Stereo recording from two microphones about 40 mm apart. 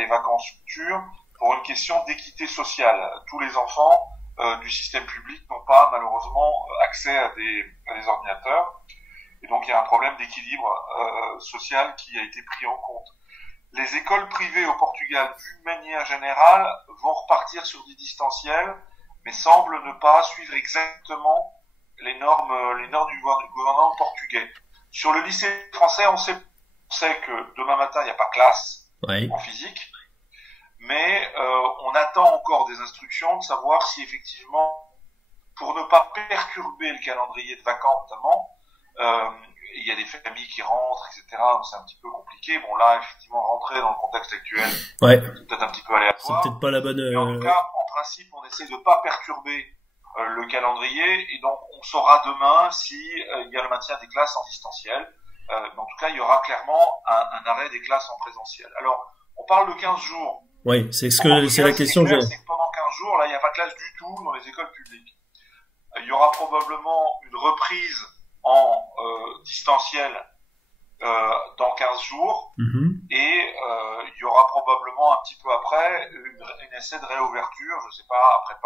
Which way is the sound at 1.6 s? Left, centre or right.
Centre.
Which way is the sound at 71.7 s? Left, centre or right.
Centre.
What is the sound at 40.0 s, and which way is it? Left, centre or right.
A man's voice, centre.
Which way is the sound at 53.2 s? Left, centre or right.
Centre.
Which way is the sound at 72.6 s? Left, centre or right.
Centre.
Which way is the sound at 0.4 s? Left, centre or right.
Centre.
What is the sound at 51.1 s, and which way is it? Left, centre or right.
Speech, centre.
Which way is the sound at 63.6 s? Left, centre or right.
Centre.